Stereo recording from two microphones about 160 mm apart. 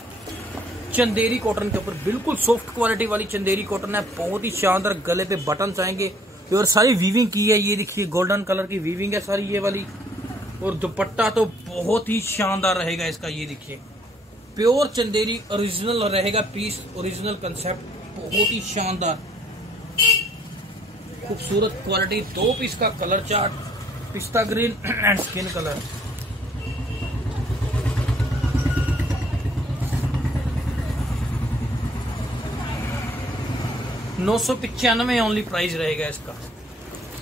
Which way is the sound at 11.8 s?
15° left (ahead or behind).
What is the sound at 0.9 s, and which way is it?
Speech, 10° right (ahead or behind).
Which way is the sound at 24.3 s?
15° right (ahead or behind).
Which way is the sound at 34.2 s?
Centre (ahead or behind).